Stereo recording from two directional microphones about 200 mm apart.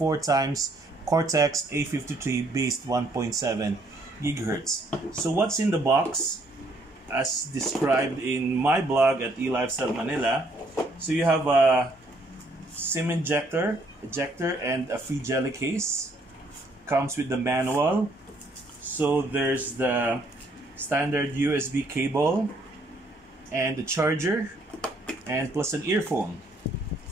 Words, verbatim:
four times Cortex A fifty-three based one point seven gigahertz. So what's in the box as described in my blog at eLifestyle Manila? So you have a SIM injector, ejector and a free jelly case. Comes with the manual. So there's the standard U S B cable and the charger and plus an earphone.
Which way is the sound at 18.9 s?
10° right (ahead or behind).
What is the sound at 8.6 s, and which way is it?
A man's voice, 10° right (ahead or behind).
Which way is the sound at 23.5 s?
15° right (ahead or behind).